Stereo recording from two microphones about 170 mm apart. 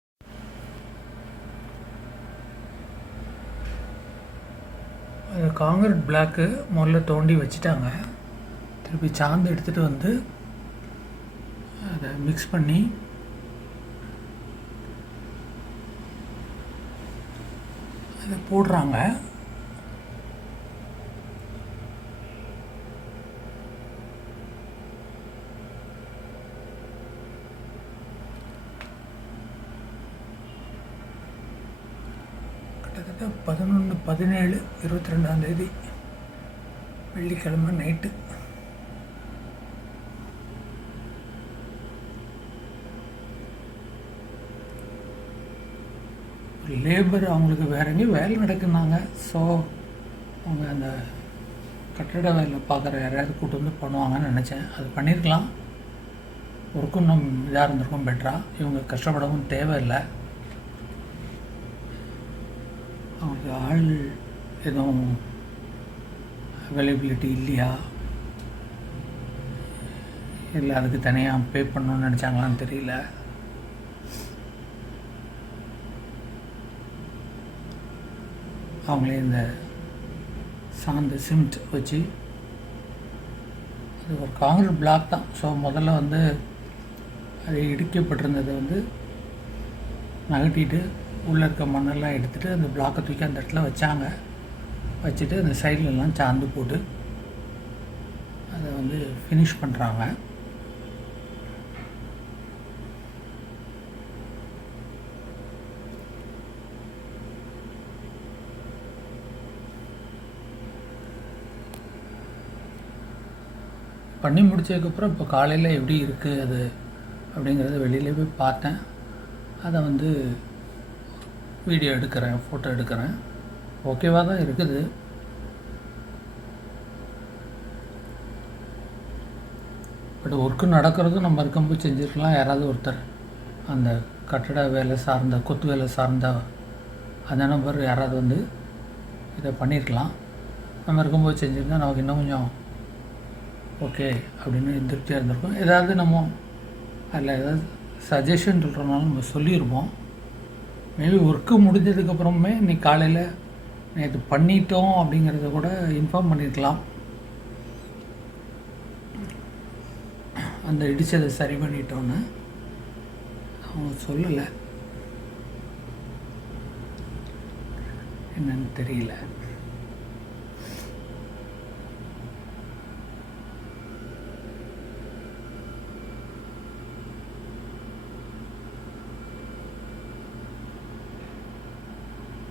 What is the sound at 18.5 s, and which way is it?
Speech, centre (ahead or behind).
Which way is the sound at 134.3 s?
5° right (ahead or behind).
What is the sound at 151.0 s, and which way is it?
A woman's voice, 5° left (ahead or behind).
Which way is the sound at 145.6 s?
5° left (ahead or behind).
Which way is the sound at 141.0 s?
10° right (ahead or behind).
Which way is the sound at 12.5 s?
Centre (ahead or behind).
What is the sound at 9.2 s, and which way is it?
Speech, centre (ahead or behind).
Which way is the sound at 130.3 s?
10° right (ahead or behind).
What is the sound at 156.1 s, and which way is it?
A woman's voice, 15° left (ahead or behind).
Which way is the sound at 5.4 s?
5° left (ahead or behind).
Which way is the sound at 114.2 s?
10° right (ahead or behind).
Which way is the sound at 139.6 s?
5° right (ahead or behind).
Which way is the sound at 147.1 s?
10° left (ahead or behind).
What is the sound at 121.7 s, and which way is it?
Speech, 5° right (ahead or behind).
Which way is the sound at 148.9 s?
5° left (ahead or behind).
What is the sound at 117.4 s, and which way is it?
Speech, 5° right (ahead or behind).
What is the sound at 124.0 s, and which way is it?
Speech, 5° right (ahead or behind).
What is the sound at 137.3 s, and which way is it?
Speech, 5° right (ahead or behind).